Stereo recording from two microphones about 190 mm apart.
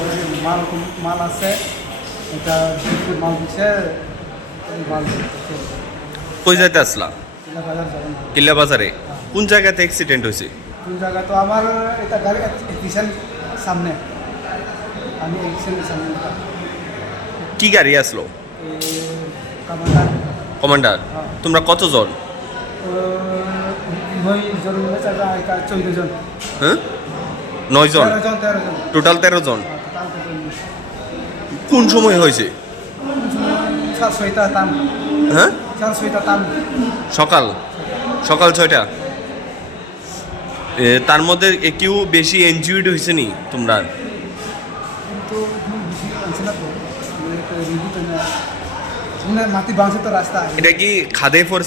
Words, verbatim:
মাল মাল আছে এটা মাল দিচ্ছে কই যাইতে আসলাম কিল্লা বাজারে কোন জায়গাতে অ্যাক্সিডেন্ট হয়েছে কোন জায়গা তো আমার এটা গাড়ি স্টেশন সামনে আমি স্টেশন সামনে কি গাড়ি আসলো কমান্ডার কমান্ডার তোমরা কতজন নয় জন চৌদ্দ জন হ্যাঁ নয় জন টোটাল তেরো জন কোন সময় হয়েছে হ্যাঁ সকাল সকাল ছয়টা তার মধ্যে কেউ বেশি এনজিওড হয়েছে নি তোমরা এটা কি খাদে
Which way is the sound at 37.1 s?
15° right (ahead or behind).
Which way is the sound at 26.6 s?
15° right (ahead or behind).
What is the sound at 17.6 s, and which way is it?
A man's voice, 15° right (ahead or behind).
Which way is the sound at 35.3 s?
25° right (ahead or behind).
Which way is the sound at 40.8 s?
15° right (ahead or behind).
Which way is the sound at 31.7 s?
20° right (ahead or behind).